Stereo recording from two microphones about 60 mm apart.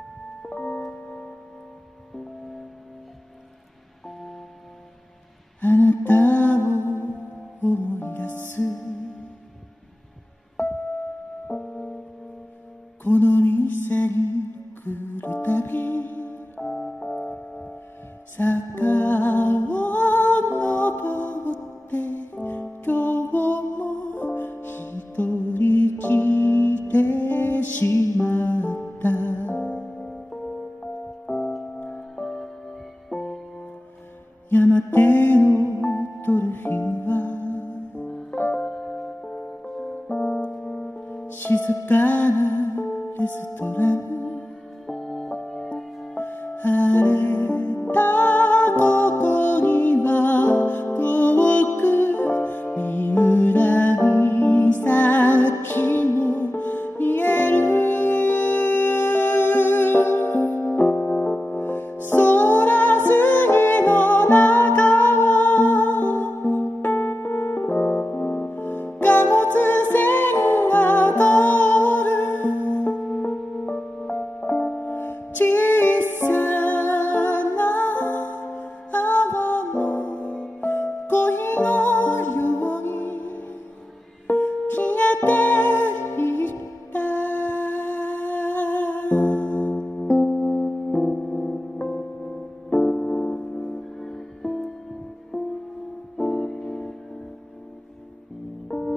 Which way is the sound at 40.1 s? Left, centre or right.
Centre.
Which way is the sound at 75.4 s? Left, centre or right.
Left.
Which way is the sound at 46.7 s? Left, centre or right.
Left.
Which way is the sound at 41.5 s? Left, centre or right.
Left.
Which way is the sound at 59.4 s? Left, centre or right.
Left.